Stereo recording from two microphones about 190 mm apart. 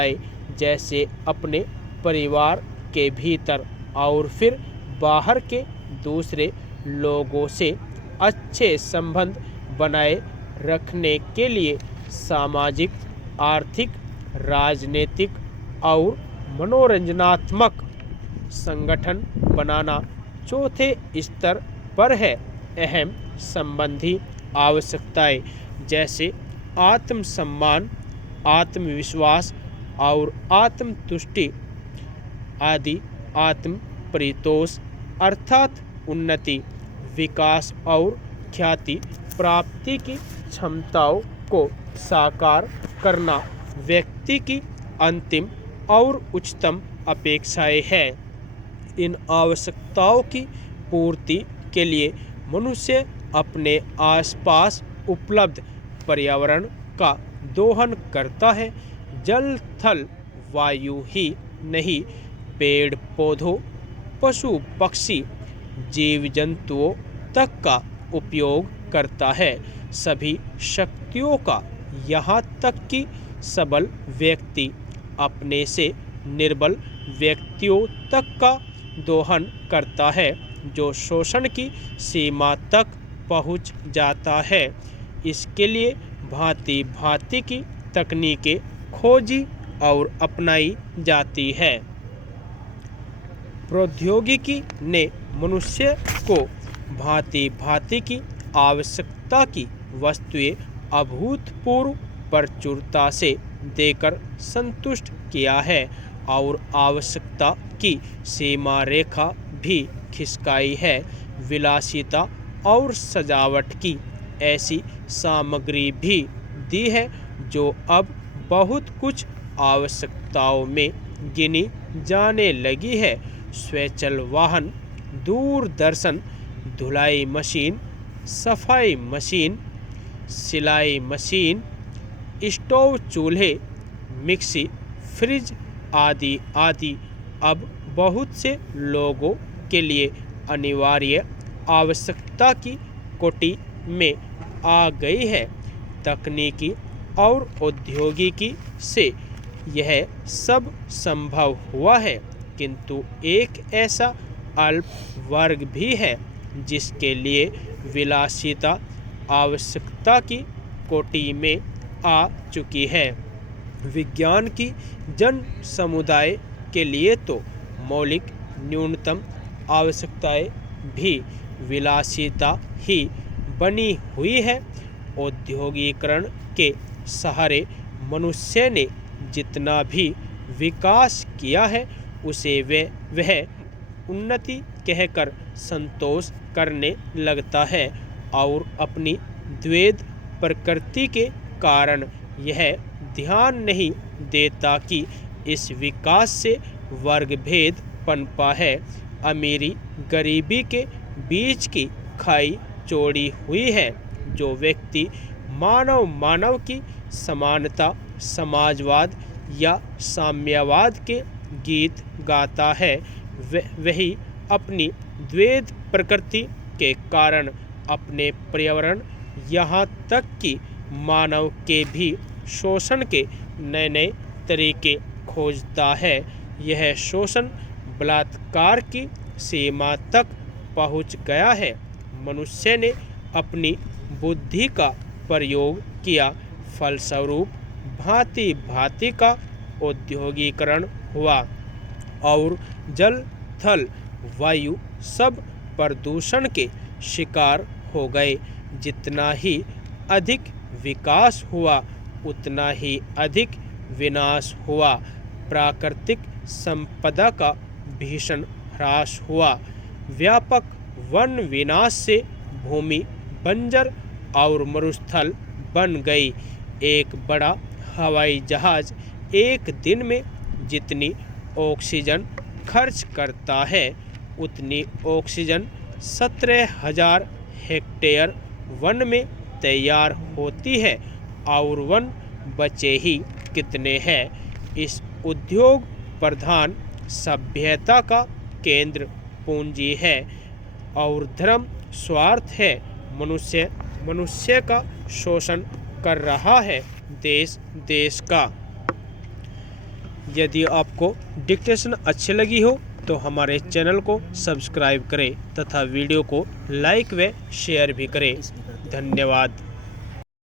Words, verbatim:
जैसे अपने परिवार के भीतर और फिर बाहर के दूसरे लोगों से अच्छे संबंध बनाए रखने के लिए सामाजिक, आर्थिक, राजनीतिक और मनोरंजनात्मक संगठन बनाना चौथे स्तर पर है। अहम संबंधी आवश्यकताएं जैसे आत्मसम्मान, आत्मविश्वास और आत्मतुष्टि आदि आत्म परितोष अर्थात उन्नति, विकास और ख्याति प्राप्ति की क्षमताओं को साकार करना व्यक्ति की अंतिम और उच्चतम अपेक्षाएं हैं। इन आवश्यकताओं की पूर्ति के लिए मनुष्य अपने आसपास उपलब्ध पर्यावरण का दोहन करता है। जल, थल, वायु ही नहीं, पेड़ पौधों, पशु पक्षी, जीव जंतुओं तक का उपयोग करता है। सभी शक्तियों का, यहाँ तक कि सबल व्यक्ति अपने से निर्बल व्यक्तियों तक का दोहन करता है, जो शोषण की सीमा तक पहुँच जाता है। इसके लिए भांति भांति की तकनीकें खोजी और अपनाई जाती है। प्रौद्योगिकी ने मनुष्य को भांति भांति की आवश्यकता की वस्तुएं अभूतपूर्व प्रचुरता से देकर संतुष्ट किया है और आवश्यकता की सीमा रेखा भी खिसकाई है। विलासिता और सजावट की ऐसी सामग्री भी दी है जो अब बहुत कुछ आवश्यकताओं में गिनी जाने लगी है। स्वचाल वाहन, दूरदर्शन, धुलाई मशीन, सफाई मशीन, सिलाई मशीन, स्टोव, चूल्हे, मिक्सी, फ्रिज आदि आदि अब बहुत से लोगों के लिए अनिवार्य आवश्यकता की कोटि में आ गई है। तकनीकी और औद्योगिकी से यह सब संभव हुआ है, किंतु एक ऐसा अल्प वर्ग भी है जिसके लिए विलासिता आवश्यकता की कोटि में आ चुकी है। विज्ञान की जन समुदाय के लिए तो मौलिक न्यूनतम आवश्यकताएं भी विलासिता ही बनी हुई है। औद्योगिकरण के सहारे मनुष्य ने जितना भी विकास किया है उसे वे वह उन्नति कहकर संतोष करने लगता है और अपनी द्वैध प्रकृति के कारण यह ध्यान नहीं देता कि इस विकास से वर्ग भेद पनपा है। अमीरी गरीबी के बीच की खाई चौड़ी हुई है। जो व्यक्ति मानव मानव की समानता, समाजवाद या साम्यवाद के गीत गाता है वही अपनी द्वैध प्रकृति के कारण अपने पर्यावरण यहाँ तक कि मानव के भी शोषण के नए नए तरीके खोजता है। यह शोषण बलात्कार की सीमा तक पहुँच गया है। मनुष्य ने अपनी बुद्धि का प्रयोग किया, फलस्वरूप भांति भांति का औद्योगिकरण हुआ और जल थल वायु सब प्रदूषण के शिकार हो गए। जितना ही अधिक विकास हुआ उतना ही अधिक विनाश हुआ। प्राकृतिक संपदा का भीषण ह्रास हुआ। व्यापक वन विनाश से भूमि बंजर और मरुस्थल बन गई। एक बड़ा हवाई जहाज एक दिन में जितनी ऑक्सीजन खर्च करता है उतनी ऑक्सीजन सत्रह हजार हेक्टेयर वन में तैयार होती है और वन बचे ही कितने हैं। इस उद्योग प्रधान सभ्यता का केंद्र पूंजी है और धर्म स्वार्थ है। मनुष्य मनुष्य का शोषण कर रहा है, देश देश का। यदि आपको डिक्टेशन अच्छी लगी हो तो हमारे चैनल को सब्सक्राइब करें तथा वीडियो को लाइक व शेयर भी करें। धन्यवाद।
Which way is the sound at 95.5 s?
40° left (ahead or behind).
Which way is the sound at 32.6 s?
40° left (ahead or behind).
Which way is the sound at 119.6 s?
40° left (ahead or behind).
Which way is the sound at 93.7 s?
35° left (ahead or behind).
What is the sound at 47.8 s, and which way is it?
A man's voice, 35° left (ahead or behind).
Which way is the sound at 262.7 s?
40° left (ahead or behind).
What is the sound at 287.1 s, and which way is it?
Speech, 40° left (ahead or behind).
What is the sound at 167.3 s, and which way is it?
Speech, 40° left (ahead or behind).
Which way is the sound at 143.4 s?
40° left (ahead or behind).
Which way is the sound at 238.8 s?
40° left (ahead or behind).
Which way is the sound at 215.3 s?
40° left (ahead or behind).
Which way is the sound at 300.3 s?
40° left (ahead or behind).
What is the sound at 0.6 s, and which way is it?
Speech, 30° left (ahead or behind).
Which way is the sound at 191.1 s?
40° left (ahead or behind).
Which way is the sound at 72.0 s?
35° left (ahead or behind).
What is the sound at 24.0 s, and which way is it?
Speech, 35° left (ahead or behind).